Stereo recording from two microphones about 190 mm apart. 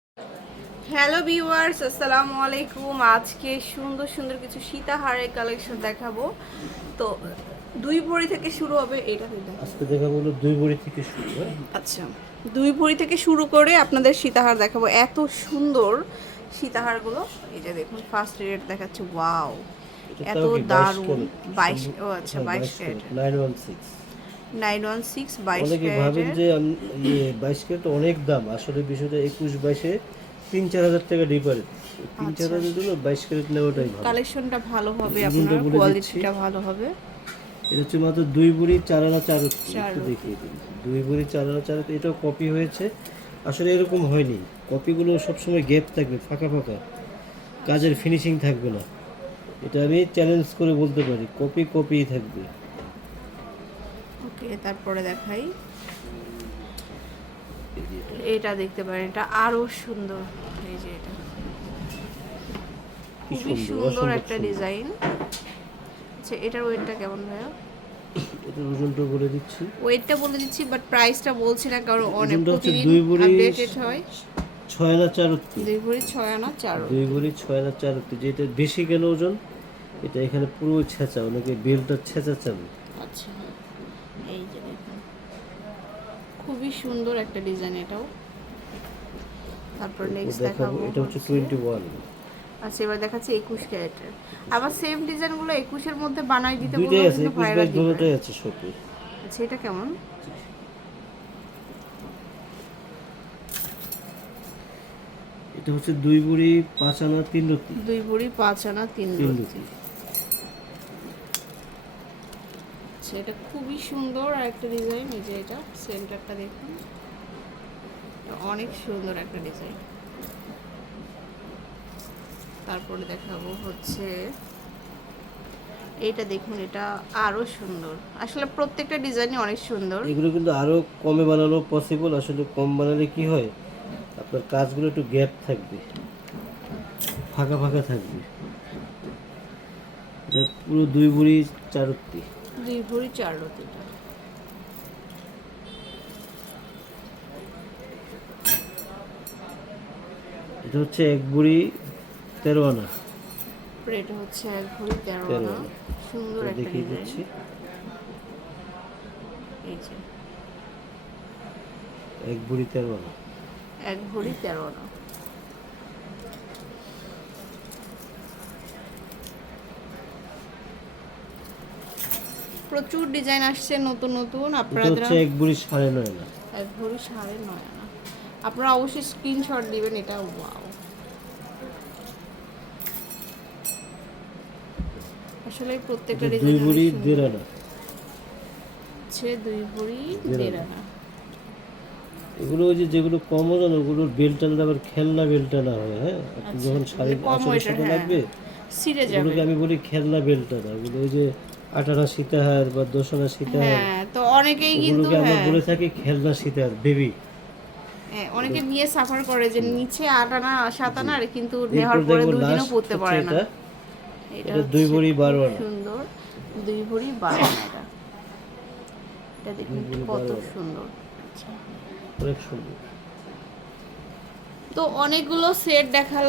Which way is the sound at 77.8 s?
Centre (ahead or behind).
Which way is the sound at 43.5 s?
20° left (ahead or behind).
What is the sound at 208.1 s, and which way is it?
A woman's voice, 40° right (ahead or behind).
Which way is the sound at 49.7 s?
35° left (ahead or behind).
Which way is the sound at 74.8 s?
35° left (ahead or behind).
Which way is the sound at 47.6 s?
50° left (ahead or behind).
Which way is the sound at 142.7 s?
25° right (ahead or behind).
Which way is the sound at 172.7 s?
45° right (ahead or behind).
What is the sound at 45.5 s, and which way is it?
Speech, 50° left (ahead or behind).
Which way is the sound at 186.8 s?
30° left (ahead or behind).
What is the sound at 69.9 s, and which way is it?
Speech, 50° right (ahead or behind).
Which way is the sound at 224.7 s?
25° right (ahead or behind).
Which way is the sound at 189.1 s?
35° right (ahead or behind).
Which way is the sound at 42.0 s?
5° left (ahead or behind).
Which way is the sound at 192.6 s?
30° left (ahead or behind).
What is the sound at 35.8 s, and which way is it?
Speech, 45° right (ahead or behind).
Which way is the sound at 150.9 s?
10° left (ahead or behind).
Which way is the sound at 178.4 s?
25° right (ahead or behind).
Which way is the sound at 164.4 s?
20° right (ahead or behind).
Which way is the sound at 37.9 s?
55° left (ahead or behind).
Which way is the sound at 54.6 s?
40° right (ahead or behind).